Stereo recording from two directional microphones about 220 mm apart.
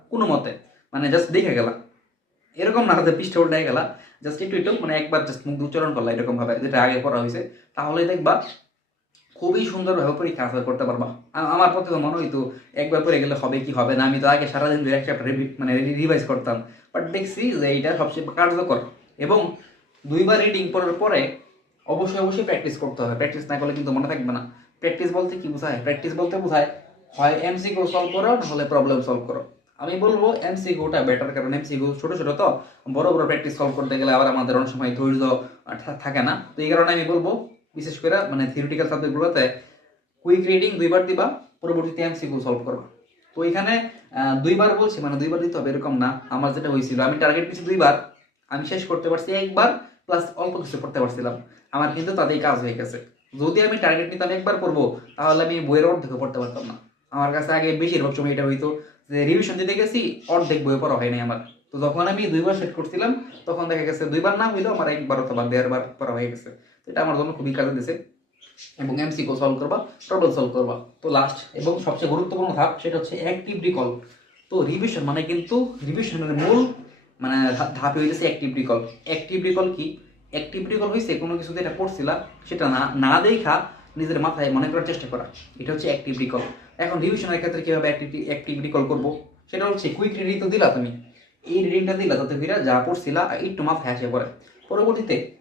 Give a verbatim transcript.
কোনো মতে মানে জাস্ট দেখে গেলা, এরকম না হতে পৃষ্ঠে উল্টায় গেলা, জাস্ট একটু একটু মানে একবার জাস্ট মুখ উচ্চারণ করলা এরকম ভাবে যেটা আগে করা হয়েছে, তাহলে দেখবা খুবই সুন্দরভাবে পরীক্ষা আনসার করতে পারবা। আমার প্রথমে মনে হইতো একবার পড়ে গেলে হবে কি হবে না, আমি তো আগে সারাদিন ধরে এক চ্যাপ্টার মানে রিভাইজ করতাম, বাট দেখছি যে এইটা সবচেয়ে কার্যকর। এবং দুইবার রিডিং পড়ার পরে অবশ্যই অবশ্যই প্র্যাকটিস করতে হবে, প্র্যাকটিস না করলে কিন্তু মনে থাকবে না। প্র্যাকটিস বলতে কি বোঝায়? প্র্যাকটিস বলতে বোঝায় হয় এমসিকিউ সলভ করো নাহলে প্রবলেম সলভ করো। আমি বলবো এমসিকিউটা বেটার, কারণ এমসিকিউ ছোট ছোট তো বড় বড় প্র্যাকটিস সলভ করতে গেলে আবার আমাদের অনেক সময় ধৈর্য থাকে না। তো এই কারণে আমি বলবো বিশেষ করে মানে থিওরিটিক্যাল সাবজেক্টগুলোতে কুইক রিডিং দুইবার দিবা, পরবর্তীতে এমসিকিউ সলভ করবা। তো এখানে দুইবার বলছি মানে দুইবার দিতে হবে এরকম না। আমার যেটা হয়েছিল আমি টার্গেট পিছিয়ে দুইবার, আমি শেষ করতে পারছি একবার, প্লাস অল্প কিছু পড়তে পারছিলাম, আমার কিন্তু তাতেই কাজ হয়ে গেছে। যদি আমি টার্গেট নিতাম একবার পড়বো তাহলে আমি বইয়ের অর্ধেক পড়তে পারতাম না। আমার কাছে আগে বেশিরভাগ সময় এটা হইতো যে রিভিশন দিতে গেছি অর্ধেক বই পড়া হয় নাই আমার। তো যখন আমি দুইবার সেট করছিলাম তখন দেখা গেছে দুইবার না হইলেও আমার একবার অথবা দেড়বার পড়া হয়ে গেছে। এটা আমার জন্য খুবই কাজে দিয়েছে। এবং এমসিকিউ সলভ করবা, প্রবলেম সলভ করবা। তো লাস্ট এবং সবচেয়ে গুরুত্বপূর্ণ ধাপ সেটা হচ্ছে অ্যাক্টিভ রিকল। তো রিভিশন মানে কিন্তু রিভিশনের মূল মানে ধাপে হয়েছে অ্যাক্টিভ রিকল। অ্যাক্টিভ রিকল কি? অ্যাক্টিভ রিকল হয়েছে কোনো কিছু যেটা পড়ছিলা সেটা না না দেখা নিজের মাথায় মনে করার চেষ্টা করা, এটা হচ্ছে অ্যাক্টিভ রিকল। এখন রিভিশনের ক্ষেত্রে কীভাবে অ্যাক্টিভ অ্যাক্টিভ রিকল করবো সেটা হচ্ছে কুইক রিডিং তো দিলা তুমি, এই রিডিংটা দিলা তাতে ফিরা যা পড়ছিলা একটু মাথায় আসে পড়ে, পরবর্তীতে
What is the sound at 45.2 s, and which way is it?
A man's voice, 15° left (ahead or behind).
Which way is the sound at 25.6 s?
15° left (ahead or behind).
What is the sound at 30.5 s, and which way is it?
A man's voice, 15° left (ahead or behind).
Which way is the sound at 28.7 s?
15° left (ahead or behind).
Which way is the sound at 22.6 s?
20° left (ahead or behind).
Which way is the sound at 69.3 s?
15° left (ahead or behind).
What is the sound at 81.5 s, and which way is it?
Speech, 15° left (ahead or behind).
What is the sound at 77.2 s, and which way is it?
Speech, 15° left (ahead or behind).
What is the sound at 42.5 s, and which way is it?
A man's voice, 15° left (ahead or behind).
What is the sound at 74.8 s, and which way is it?
Speech, 10° left (ahead or behind).